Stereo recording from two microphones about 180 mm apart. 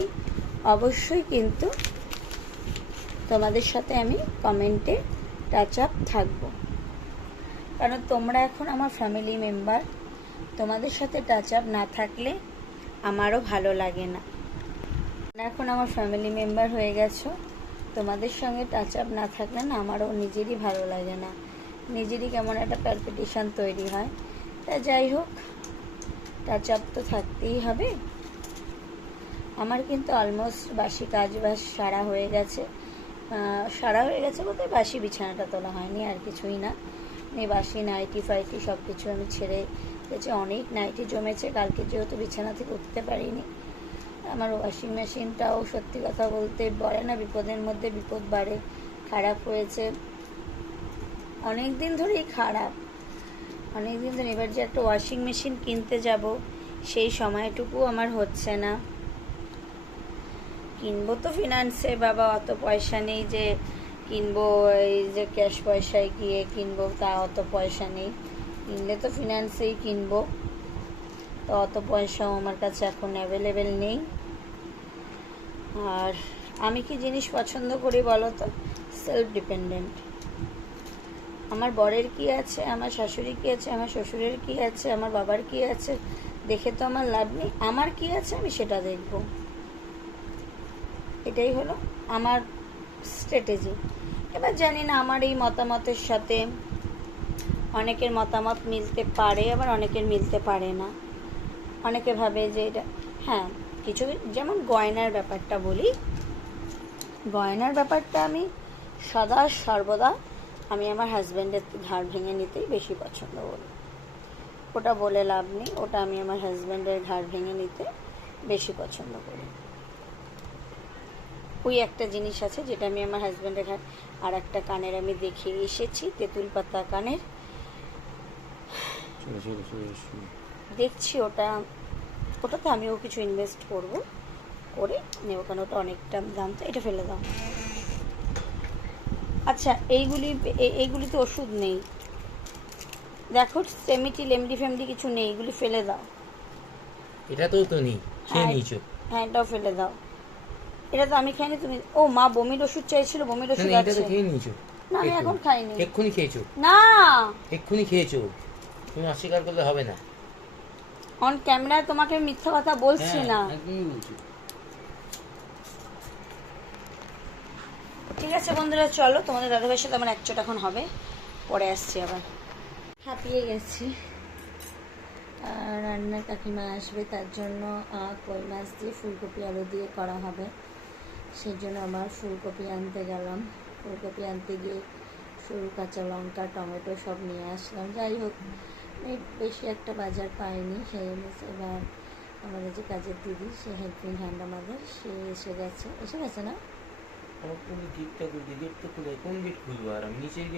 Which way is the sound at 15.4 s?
10° left (ahead or behind).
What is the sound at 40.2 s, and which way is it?
A woman's voice, 15° left (ahead or behind).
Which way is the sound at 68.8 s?
15° left (ahead or behind).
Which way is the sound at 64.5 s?
15° left (ahead or behind).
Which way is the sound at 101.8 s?
10° left (ahead or behind).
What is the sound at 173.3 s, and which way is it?
A woman's voice, 50° right (ahead or behind).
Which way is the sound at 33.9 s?
5° right (ahead or behind).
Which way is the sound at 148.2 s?
10° left (ahead or behind).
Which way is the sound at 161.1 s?
5° left (ahead or behind).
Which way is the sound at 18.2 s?
10° left (ahead or behind).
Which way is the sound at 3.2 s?
20° left (ahead or behind).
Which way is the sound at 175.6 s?
20° right (ahead or behind).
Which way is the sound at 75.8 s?
10° left (ahead or behind).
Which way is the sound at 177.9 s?
25° right (ahead or behind).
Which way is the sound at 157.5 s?
55° left (ahead or behind).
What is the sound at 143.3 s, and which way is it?
A woman's voice, 10° left (ahead or behind).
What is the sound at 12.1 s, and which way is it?
A woman's voice, centre (ahead or behind).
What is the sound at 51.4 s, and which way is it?
Speech, 15° left (ahead or behind).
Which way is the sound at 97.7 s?
5° left (ahead or behind).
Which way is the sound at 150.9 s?
10° left (ahead or behind).